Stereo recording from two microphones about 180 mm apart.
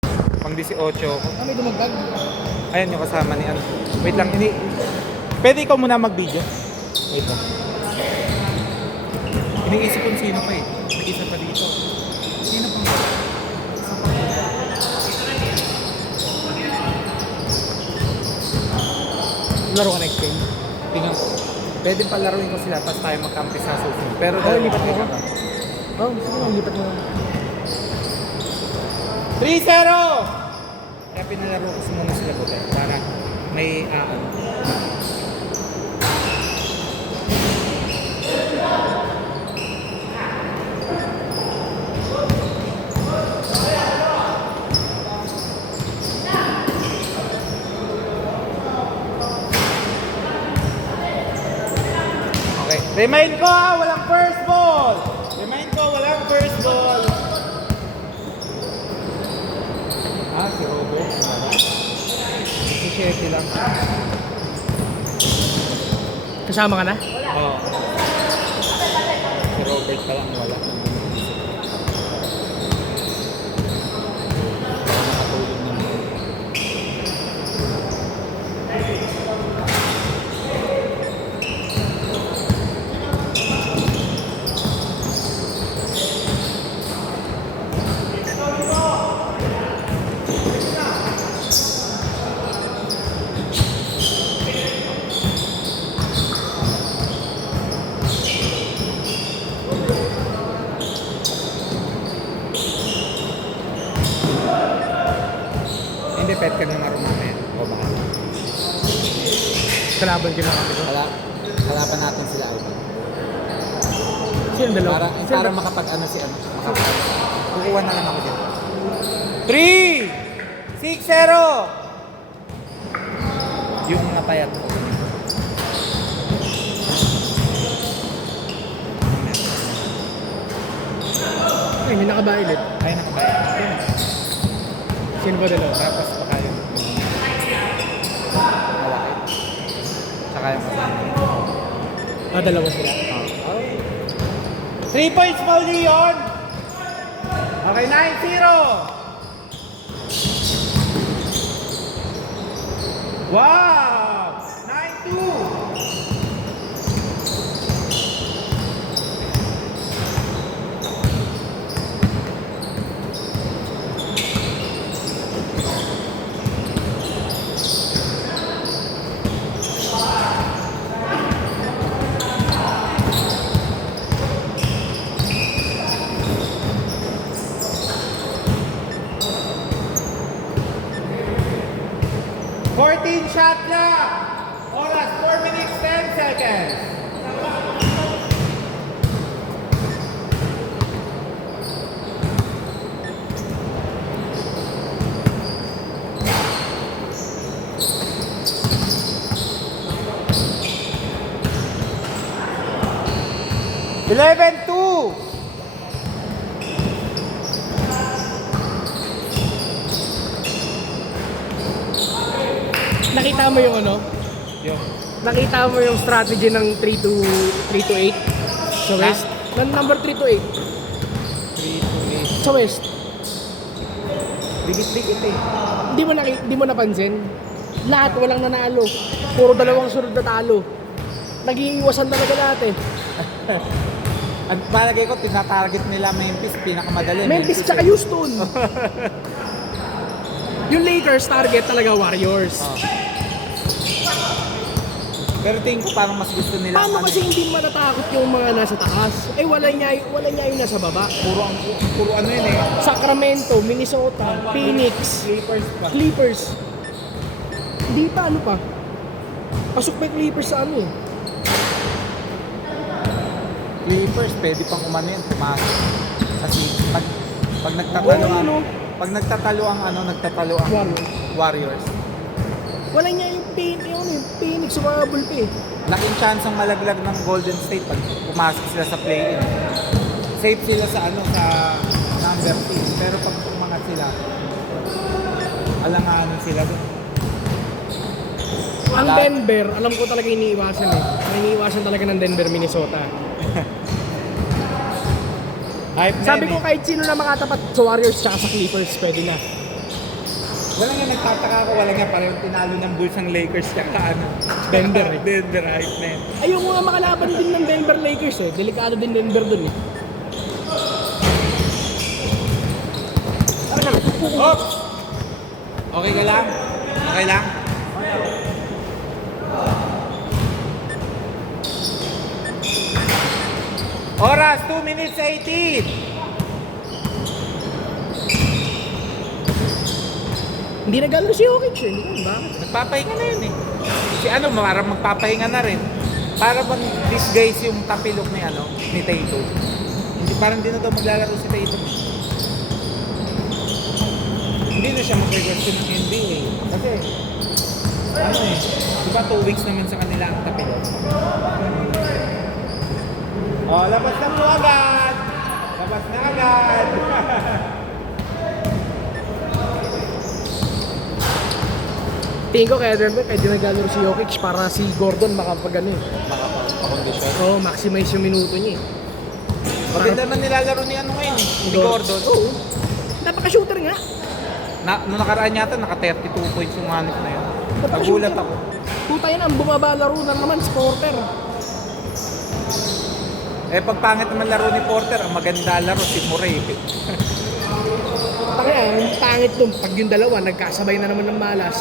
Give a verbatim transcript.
Pang eighteen ko. Kami dumagdag. Ayan yung kasama ni ano. Wait lang, ini. Pwede ikaw muna mag-video. Wait lang. Iniisip ko sino pa eh. Nag-isa pa dito. Sino pa ba? Laro ka next game? Tingnan ko. Pwede pa laruin ko sila tapos tayo magkampi sa susunod. Pero oh, lipat mo ko. Oh, sige lang, lipat mo. three zero! Kaya pinalaro ko muna sila po tayo para may uh, remind ko ha, walang first ball. Remind ko, walang first ball. Ah, si Robert. Si Shetty lang. Kasama ka na? Oo. Si Robert pa lang, wala. Pet ka na narumahin o baka kalaban ka na kami doon? Kala, kalaban natin sila Alvin. Sino dalawa? Para, para dalawa? Makapag ano si ano makapag kukuha na lang ako dyan. three six zero yung napayat ko. Ay, may nakabayad. Ay, nakabayad. Sino ba dalawa? Tapos baka yung malaki. Saka yung kasama. Ah, dalawa sila? Oo. Oh. Three points, Paul Leon! Okay, nine zero! Wow! nine two! fourteen shot lang! Oras, four minutes, ten seconds. eleven two! Nakita mo yung ano? Yo. Nakita mo yung strategy ng three to eight sa West? Ng number three to eight. three to eight. Sa West. Dikit-dikit eh. Hindi mo, na, mo napansin? Lahat walang nanalo. Puro dalawang sunod na talo. Nag-iiwasan talaga lahat eh. At palagay ko, tinatarget nila Memphis, pinakamadali. Memphis tsaka Houston. Yung Lakers target talaga Warriors. Oh. Pero tingin ko parang mas gusto nila. Paano kasi hindi matatakot yung mga nasa taas? Eh wala niya, wala niya yung nasa baba. Puro, puro ano yun eh. Sacramento, Minnesota, Phoenix, Clippers pa. Clippers. Hindi pa, ano pa? Pasok pa yung Clippers sa ano eh. Clippers, pwede pang umano yun. Tumasok. Kasi pag, pag nagtatalo ang, ano, pag nagtatalo ang ano, nagtatalo ang Warriors. Warriors. Wala niya yung pain, yung, yung Phoenix sumabol pa eh. Laking chance ang malaglag ng Golden State pag pumasok sila sa play-in. Safe sila sa ano, sa number team. Pero pag umangat sila, alanganin sila doon. Ang Denver, alam ko talaga iniiwasan eh. Iniiwasan talaga ng Denver, Minnesota. Sabi ko kahit sino na makatapat sa Warriors tsaka sa Clippers, pwede na. Wala nga nagtataka ako, wala nga parang tinalo ng Bulls ang Lakers tsaka ano, Denver eh. Denver, hype na yun. Ayun nga makalaban din ng Denver Lakers eh. Delikado din Denver dun eh. Oh! Okay ka lang? Okay lang? Oras, two minutes eighteen. Hindi nagalo si Jokic eh. Hindi ba? Nagpapahinga na yun eh. Si ano, parang magpapahinga na rin. Para bang disguise yung tapilok ni ano, ni Tatum. Hindi, parang hindi na daw maglalaro si Tatum. Hindi na siya mag-request ng N B A. Kasi, ano eh, di ba two weeks naman sa kanila ang tapilok? Oh, labas na po agad! Labas na agad! Tingin ko kaya Denver, kaya dinagalaro si Jokic para si Gordon makapag-ano eh. Makapag-kondisyon? Oo, oh, maximize yung minuto niya eh. Maganda na nilalaro ni ano ngayon eh, ni Gordon. Oo. Napaka-shooter nga. Na, nung nakaraan yata, naka thirty-two points yung hanip na yun. Nagulat ako. Puta yun, ang bumaba laro na naman si Porter. Eh pag pangit naman laro ni Porter, ang maganda laro si Murray. Kaya ang pangit dun, pag yung dalawa nagkasabay na naman ng malas.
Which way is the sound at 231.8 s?
30° left (ahead or behind).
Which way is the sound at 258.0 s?
25° right (ahead or behind).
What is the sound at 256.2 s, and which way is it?
Speech, 45° right (ahead or behind).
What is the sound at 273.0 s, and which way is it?
A woman's voice, 55° left (ahead or behind).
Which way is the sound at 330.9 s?
45° left (ahead or behind).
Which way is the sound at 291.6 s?
45° left (ahead or behind).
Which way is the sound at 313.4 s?
15° right (ahead or behind).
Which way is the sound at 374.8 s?
5° right (ahead or behind).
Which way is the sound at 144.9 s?
35° right (ahead or behind).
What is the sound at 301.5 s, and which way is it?
Speech, 55° right (ahead or behind).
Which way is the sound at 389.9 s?
65° right (ahead or behind).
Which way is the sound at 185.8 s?
50° right (ahead or behind).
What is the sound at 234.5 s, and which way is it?
Speech, 25° right (ahead or behind).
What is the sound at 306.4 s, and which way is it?
Speech, 35° right (ahead or behind).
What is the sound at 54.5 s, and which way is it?
Basketball bounce, 25° right (ahead or behind).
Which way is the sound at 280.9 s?
40° right (ahead or behind).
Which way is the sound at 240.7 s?
60° left (ahead or behind).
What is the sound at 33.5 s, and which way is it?
Speech, 55° right (ahead or behind).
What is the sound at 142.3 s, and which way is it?
Speech, 35° left (ahead or behind).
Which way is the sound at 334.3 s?
5° right (ahead or behind).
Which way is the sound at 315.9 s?
35° right (ahead or behind).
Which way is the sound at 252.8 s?
35° right (ahead or behind).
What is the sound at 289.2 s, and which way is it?
Speech, 40° left (ahead or behind).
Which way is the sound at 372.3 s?
60° left (ahead or behind).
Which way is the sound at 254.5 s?
40° right (ahead or behind).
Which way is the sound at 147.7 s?
60° right (ahead or behind).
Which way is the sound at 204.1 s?
15° right (ahead or behind).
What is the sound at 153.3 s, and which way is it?
Speech, 55° right (ahead or behind).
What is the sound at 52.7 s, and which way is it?
Speech, 5° right (ahead or behind).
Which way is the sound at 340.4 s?
45° right (ahead or behind).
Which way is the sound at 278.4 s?
15° right (ahead or behind).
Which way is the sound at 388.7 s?
40° right (ahead or behind).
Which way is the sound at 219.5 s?
40° left (ahead or behind).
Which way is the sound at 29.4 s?
35° right (ahead or behind).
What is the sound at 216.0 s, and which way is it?
Speech, 10° left (ahead or behind).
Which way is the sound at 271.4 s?
20° right (ahead or behind).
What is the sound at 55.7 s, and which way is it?
Basketball bounce, 45° right (ahead or behind).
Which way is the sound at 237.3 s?
20° left (ahead or behind).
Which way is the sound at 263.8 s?
25° right (ahead or behind).